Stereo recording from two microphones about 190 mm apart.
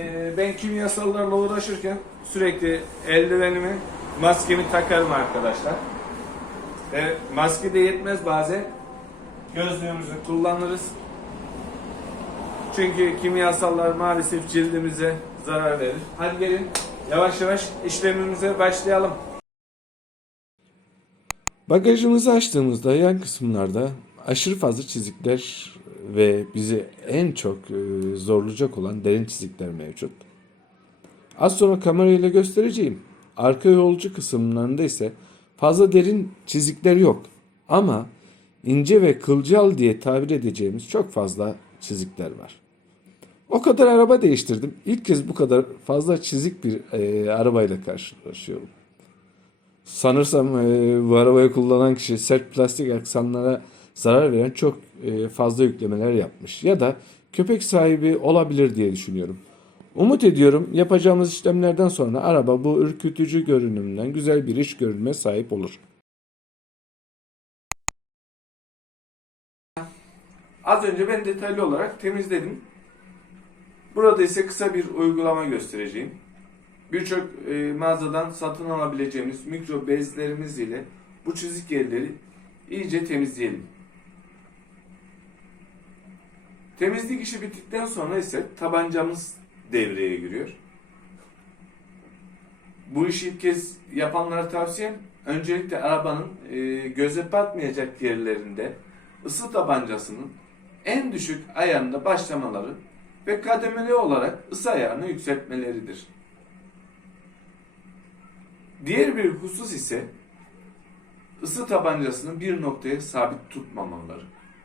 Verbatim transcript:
Ben kimyasallarla uğraşırken sürekli eldivenimi, maskemi takarım arkadaşlar. Ve maske de yetmez, bazen gözlüğümüzü kullanırız. Çünkü kimyasallar maalesef cildimize zarar verir. Hadi gelin yavaş yavaş işlemimize başlayalım. Bagajımızı açtığımızda yan kısımlarda aşırı fazla çizikler ve bizi en çok zorlayacak olan derin çizikler mevcut. Az sonra kamerayla göstereceğim. Arka yolcu kısımlarında ise fazla derin çizikler yok. Ama ince ve kılcal diye tabir edeceğimiz çok fazla çizikler var. O kadar araba değiştirdim. İlk kez bu kadar fazla çizik bir e, arabayla karşılaşıyorum. Sanırsam e, bu arabayı kullanan kişi sert plastik aksamlara zarar veren çok e, fazla yüklemeler yapmış. Ya da köpek sahibi olabilir diye düşünüyorum. Umut ediyorum yapacağımız işlemlerden sonra araba bu ürkütücü görünümden güzel bir iç görünüme sahip olur. Az önce ben detaylı olarak temizledim. Burada ise kısa bir uygulama göstereceğim. Birçok e, mağazadan satın alabileceğimiz mikro bezlerimiz ile bu çizik yerleri iyice temizleyelim. Temizlik işi bittikten sonra ise tabancamız devreye giriyor. Bu işi ilk kez yapanlara tavsiyem, öncelikle arabanın e, göze batmayacak yerlerinde ısı tabancasının en düşük ayarında başlamaları ve kademeli olarak ısı ayarını yükseltmeleridir. Diğer bir husus ise ısı tabancasını bir noktaya sabit tutmamaları.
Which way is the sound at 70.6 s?
10° left (ahead or behind).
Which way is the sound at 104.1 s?
Centre (ahead or behind).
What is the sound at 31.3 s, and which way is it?
A man's voice, 25° left (ahead or behind).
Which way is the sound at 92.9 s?
5° left (ahead or behind).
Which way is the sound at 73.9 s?
10° left (ahead or behind).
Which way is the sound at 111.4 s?
5° left (ahead or behind).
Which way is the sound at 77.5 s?
5° left (ahead or behind).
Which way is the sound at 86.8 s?
5° left (ahead or behind).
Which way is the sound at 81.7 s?
10° left (ahead or behind).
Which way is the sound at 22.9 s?
30° left (ahead or behind).